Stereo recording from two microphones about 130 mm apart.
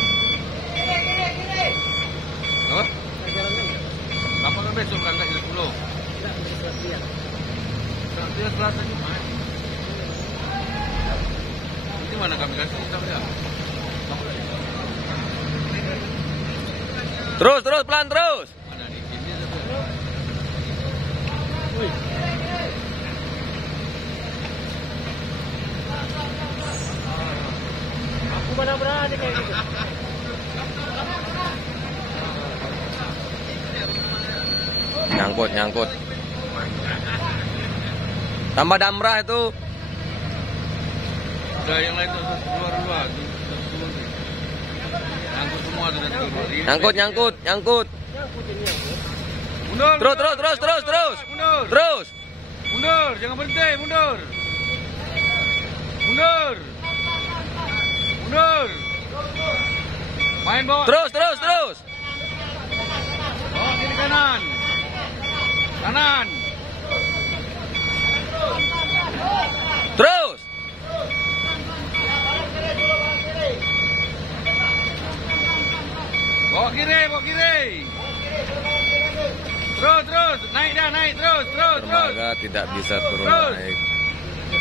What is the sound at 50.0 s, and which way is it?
Speech, 15° right (ahead or behind).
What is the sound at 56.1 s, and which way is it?
Speech, 10° left (ahead or behind).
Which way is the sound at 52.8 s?
10° left (ahead or behind).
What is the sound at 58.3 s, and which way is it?
Speech, 10° left (ahead or behind).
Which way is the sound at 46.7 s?
15° right (ahead or behind).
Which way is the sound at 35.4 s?
15° right (ahead or behind).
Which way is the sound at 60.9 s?
15° right (ahead or behind).